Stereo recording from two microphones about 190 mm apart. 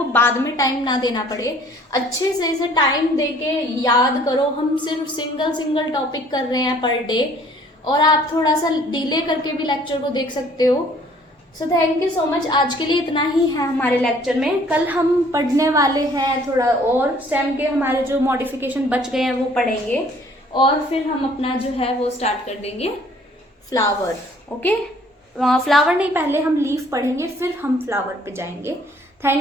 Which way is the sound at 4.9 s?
25° left (ahead or behind).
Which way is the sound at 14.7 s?
10° right (ahead or behind).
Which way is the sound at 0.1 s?
10° left (ahead or behind).